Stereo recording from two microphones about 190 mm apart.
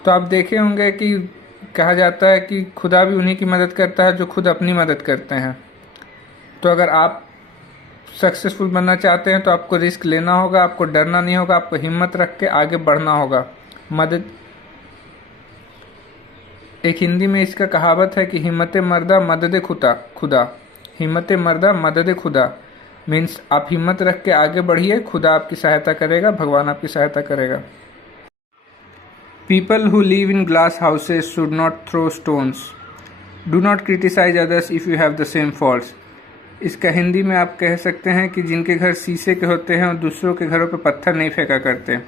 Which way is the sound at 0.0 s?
20° left (ahead or behind).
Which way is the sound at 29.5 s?
15° left (ahead or behind).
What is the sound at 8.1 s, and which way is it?
Speech, 20° left (ahead or behind).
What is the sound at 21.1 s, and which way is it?
Speech, 25° left (ahead or behind).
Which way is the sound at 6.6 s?
25° left (ahead or behind).